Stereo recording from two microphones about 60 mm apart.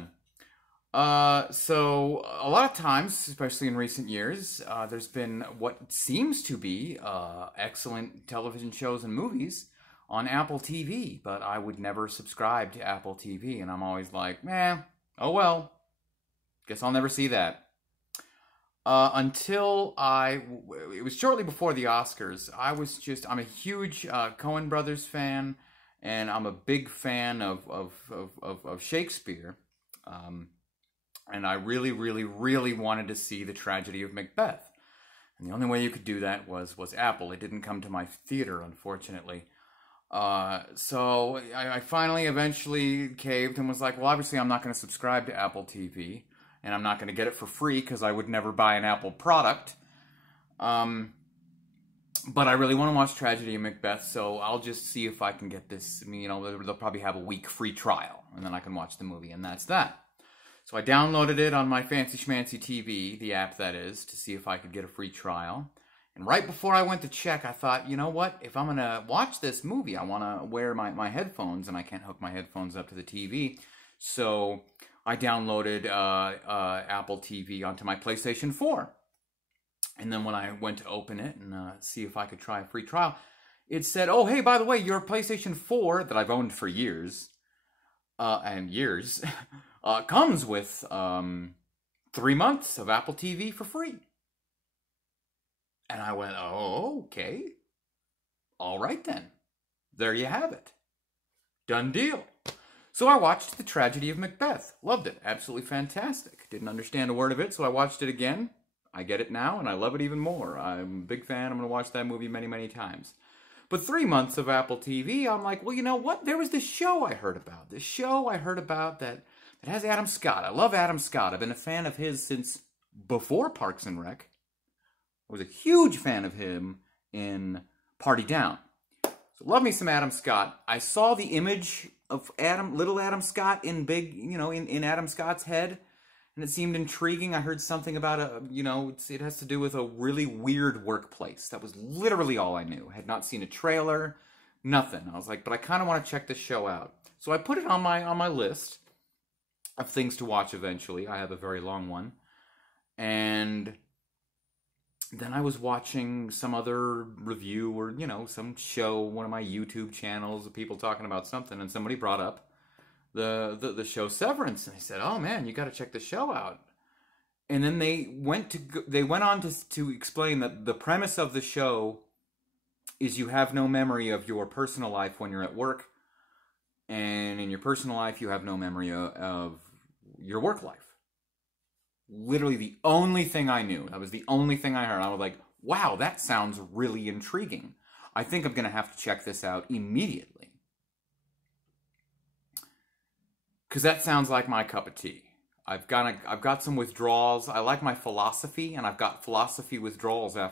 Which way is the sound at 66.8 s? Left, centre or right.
Left.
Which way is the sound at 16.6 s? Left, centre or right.
Left.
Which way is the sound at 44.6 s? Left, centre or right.
Left.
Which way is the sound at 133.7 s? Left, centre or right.
Left.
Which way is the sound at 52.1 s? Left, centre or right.
Left.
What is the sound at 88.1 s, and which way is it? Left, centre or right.
Speech, centre.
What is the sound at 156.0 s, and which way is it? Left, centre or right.
Speech, left.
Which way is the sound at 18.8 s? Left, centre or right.
Centre.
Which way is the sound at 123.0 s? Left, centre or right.
Centre.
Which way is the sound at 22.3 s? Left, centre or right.
Left.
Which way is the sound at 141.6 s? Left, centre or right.
Centre.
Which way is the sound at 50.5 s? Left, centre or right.
Left.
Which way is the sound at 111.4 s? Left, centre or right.
Left.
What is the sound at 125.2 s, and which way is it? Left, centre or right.
Speech, left.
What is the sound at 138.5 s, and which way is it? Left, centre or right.
Speech, left.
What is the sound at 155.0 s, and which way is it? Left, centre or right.
Speech, left.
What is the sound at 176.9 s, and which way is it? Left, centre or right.
Speech, left.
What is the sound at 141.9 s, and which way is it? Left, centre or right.
Speech, left.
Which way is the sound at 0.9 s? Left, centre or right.
Centre.